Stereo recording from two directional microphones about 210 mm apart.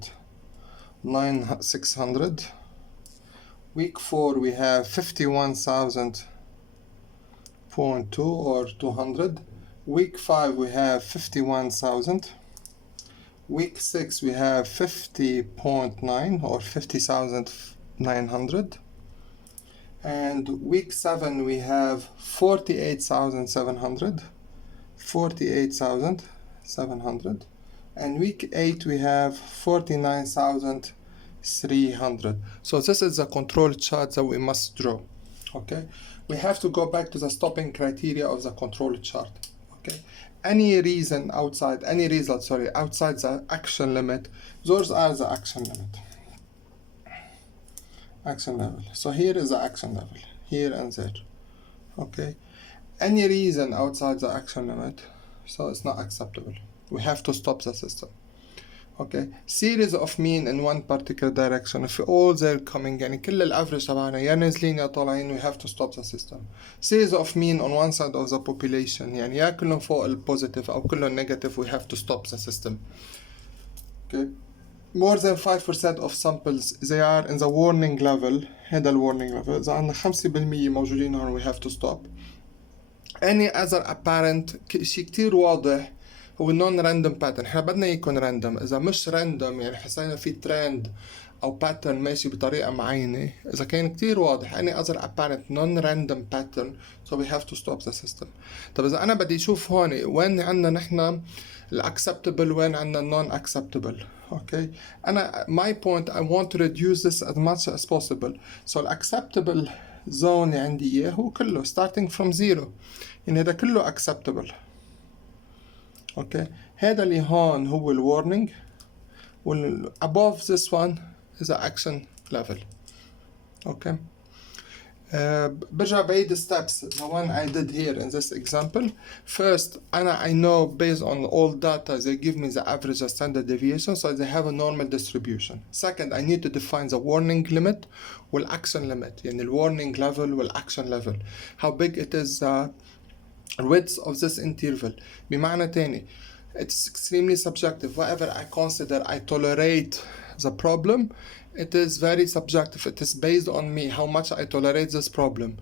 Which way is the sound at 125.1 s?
45° left (ahead or behind).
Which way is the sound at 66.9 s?
35° left (ahead or behind).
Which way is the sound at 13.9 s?
25° left (ahead or behind).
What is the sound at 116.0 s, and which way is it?
Speech, 35° left (ahead or behind).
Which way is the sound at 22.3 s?
25° left (ahead or behind).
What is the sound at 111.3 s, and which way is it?
Speech, 35° left (ahead or behind).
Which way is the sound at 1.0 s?
30° left (ahead or behind).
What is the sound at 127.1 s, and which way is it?
Speech, 10° left (ahead or behind).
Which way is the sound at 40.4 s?
40° left (ahead or behind).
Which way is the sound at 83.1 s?
40° left (ahead or behind).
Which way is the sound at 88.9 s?
40° left (ahead or behind).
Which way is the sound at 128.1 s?
35° left (ahead or behind).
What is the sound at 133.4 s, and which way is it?
Speech, 40° left (ahead or behind).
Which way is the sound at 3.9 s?
20° left (ahead or behind).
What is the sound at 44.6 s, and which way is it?
Speech, 30° left (ahead or behind).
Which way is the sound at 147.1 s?
40° left (ahead or behind).